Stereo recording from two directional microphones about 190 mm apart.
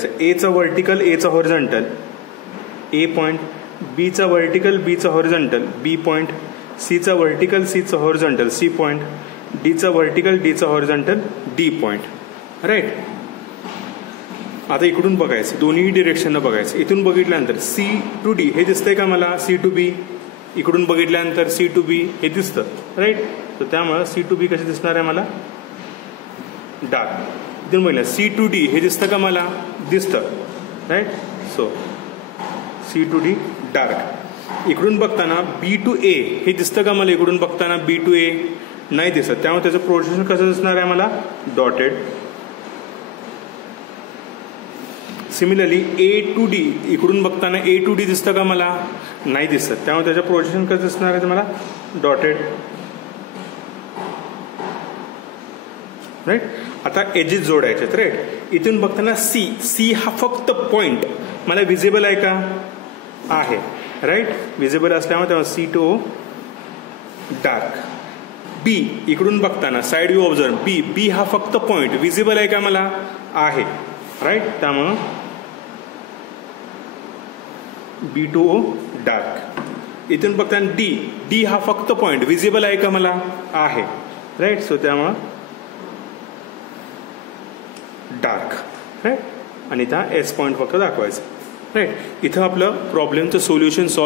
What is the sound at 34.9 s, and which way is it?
A man's voice, 60° left (ahead or behind).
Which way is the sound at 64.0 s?
55° left (ahead or behind).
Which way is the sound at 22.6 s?
50° left (ahead or behind).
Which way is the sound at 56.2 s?
55° left (ahead or behind).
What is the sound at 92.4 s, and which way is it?
A man's voice, 55° left (ahead or behind).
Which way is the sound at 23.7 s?
45° left (ahead or behind).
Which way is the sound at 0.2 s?
55° left (ahead or behind).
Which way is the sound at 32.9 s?
55° left (ahead or behind).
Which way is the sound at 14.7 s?
60° left (ahead or behind).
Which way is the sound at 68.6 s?
65° left (ahead or behind).